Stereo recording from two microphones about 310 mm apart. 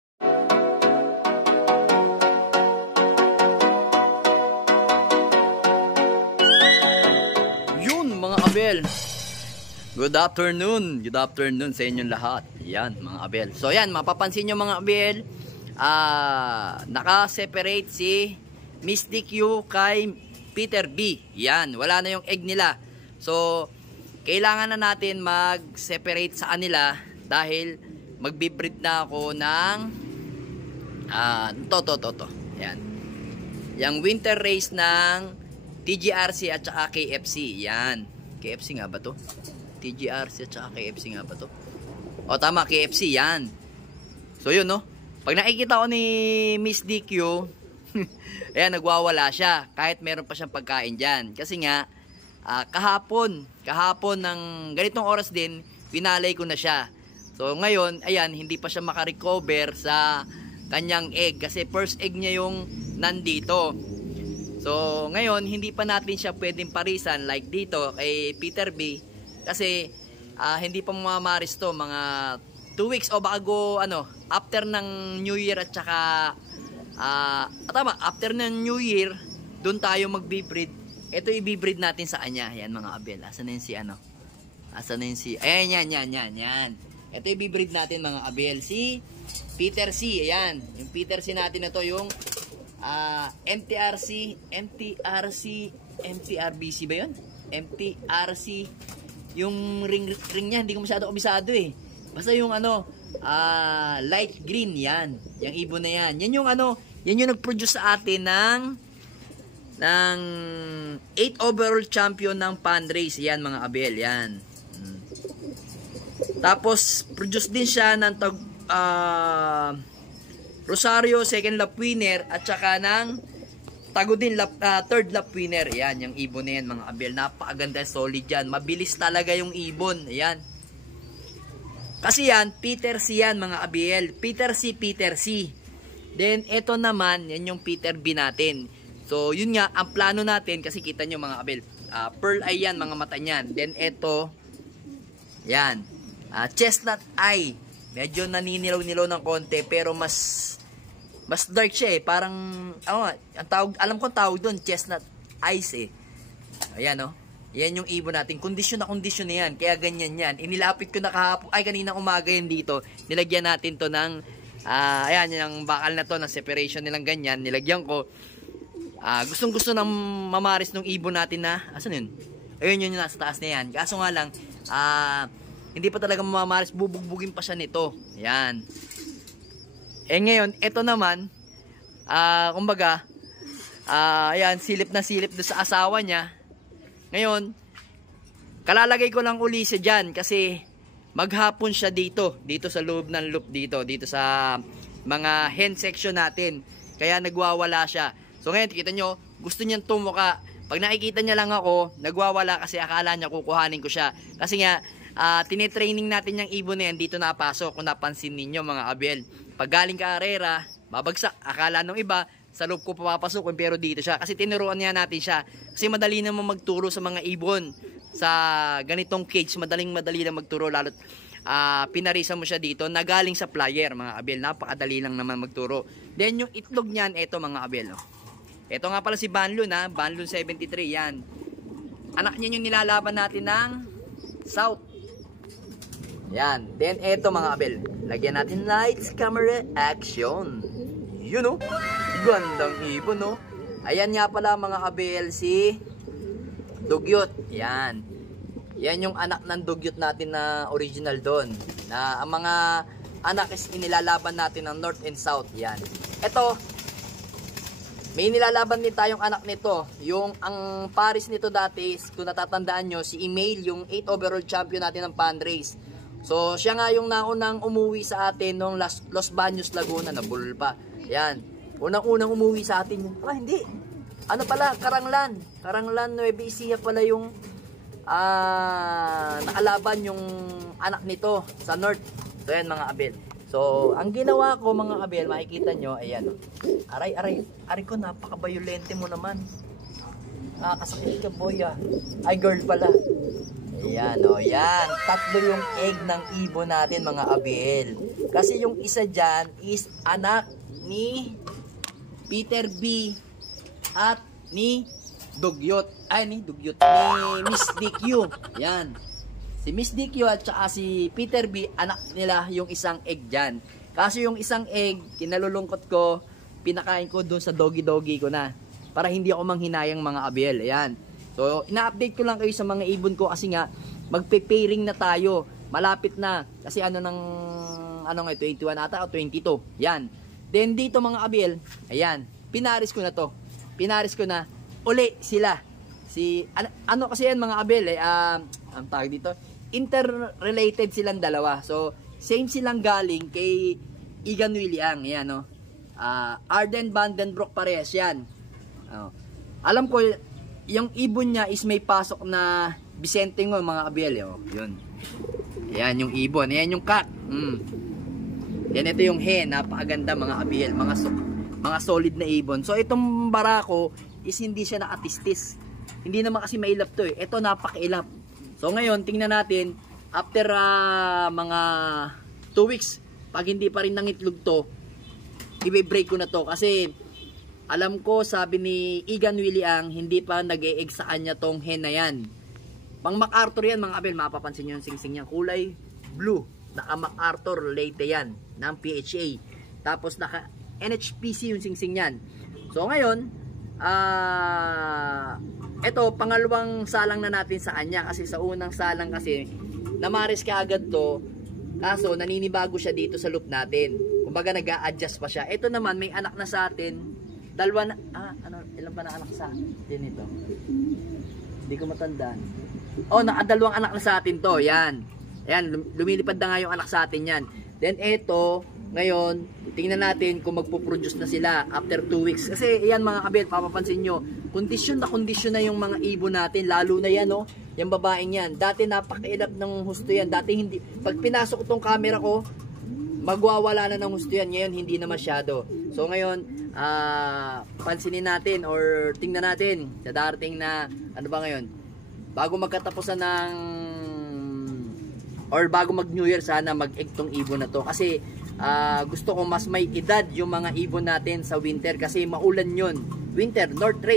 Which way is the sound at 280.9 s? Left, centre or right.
Centre.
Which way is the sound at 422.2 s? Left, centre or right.
Centre.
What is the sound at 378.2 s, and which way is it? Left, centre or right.
Speech, centre.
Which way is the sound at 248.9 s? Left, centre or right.
Centre.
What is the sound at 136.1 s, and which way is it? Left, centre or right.
A man's voice, centre.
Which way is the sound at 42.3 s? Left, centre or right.
Centre.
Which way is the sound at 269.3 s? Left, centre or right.
Centre.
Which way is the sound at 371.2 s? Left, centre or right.
Centre.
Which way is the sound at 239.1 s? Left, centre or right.
Centre.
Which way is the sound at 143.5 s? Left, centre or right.
Centre.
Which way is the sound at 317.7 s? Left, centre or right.
Centre.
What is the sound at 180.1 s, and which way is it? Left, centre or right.
Speech, centre.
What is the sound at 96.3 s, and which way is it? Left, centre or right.
Speech, right.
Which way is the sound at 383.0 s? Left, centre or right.
Centre.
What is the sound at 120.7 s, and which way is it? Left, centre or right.
A man's voice, centre.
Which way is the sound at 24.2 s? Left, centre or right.
Centre.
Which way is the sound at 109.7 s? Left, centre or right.
Centre.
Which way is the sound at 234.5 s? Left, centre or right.
Centre.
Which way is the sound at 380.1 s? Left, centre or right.
Centre.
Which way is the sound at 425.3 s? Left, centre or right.
Centre.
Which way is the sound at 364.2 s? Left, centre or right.
Centre.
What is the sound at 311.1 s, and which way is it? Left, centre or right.
A woman's voice, centre.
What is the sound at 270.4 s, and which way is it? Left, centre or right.
A man's voice, centre.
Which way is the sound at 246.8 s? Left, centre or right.
Centre.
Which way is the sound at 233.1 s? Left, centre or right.
Centre.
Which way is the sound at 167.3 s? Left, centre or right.
Centre.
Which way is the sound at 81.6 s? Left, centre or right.
Centre.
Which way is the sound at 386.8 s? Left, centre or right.
Centre.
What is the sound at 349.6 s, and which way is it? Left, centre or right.
Speech, centre.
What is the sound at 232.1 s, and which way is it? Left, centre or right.
Speech, centre.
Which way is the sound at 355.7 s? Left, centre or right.
Centre.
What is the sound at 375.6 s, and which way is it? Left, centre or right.
Speech, centre.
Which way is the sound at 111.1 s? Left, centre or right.
Centre.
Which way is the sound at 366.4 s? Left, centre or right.
Centre.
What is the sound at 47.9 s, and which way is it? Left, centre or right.
A man's voice, centre.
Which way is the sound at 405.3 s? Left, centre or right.
Centre.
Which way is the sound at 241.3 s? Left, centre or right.
Centre.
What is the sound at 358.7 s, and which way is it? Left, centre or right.
Speech, centre.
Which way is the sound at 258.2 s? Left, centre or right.
Centre.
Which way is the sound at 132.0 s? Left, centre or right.
Centre.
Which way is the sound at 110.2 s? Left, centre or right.
Left.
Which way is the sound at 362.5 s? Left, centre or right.
Centre.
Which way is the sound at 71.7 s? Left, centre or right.
Centre.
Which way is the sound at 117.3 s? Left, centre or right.
Centre.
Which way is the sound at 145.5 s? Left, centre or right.
Centre.